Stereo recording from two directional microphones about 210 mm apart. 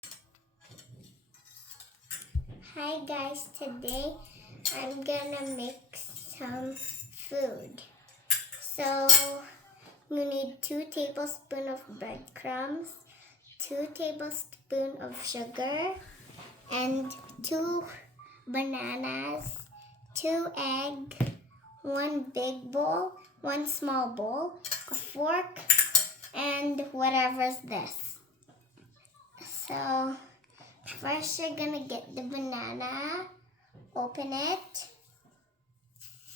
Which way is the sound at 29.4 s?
15° right (ahead or behind).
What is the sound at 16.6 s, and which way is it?
Speech, 35° right (ahead or behind).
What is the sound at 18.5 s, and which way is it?
A woman's voice, 10° right (ahead or behind).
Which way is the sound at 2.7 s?
10° right (ahead or behind).